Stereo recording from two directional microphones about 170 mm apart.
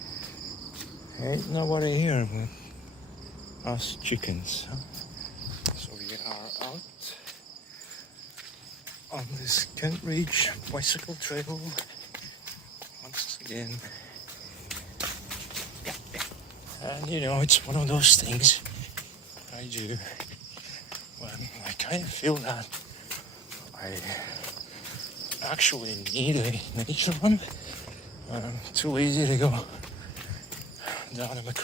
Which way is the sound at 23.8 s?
20° left (ahead or behind).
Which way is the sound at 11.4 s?
10° left (ahead or behind).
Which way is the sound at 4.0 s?
50° left (ahead or behind).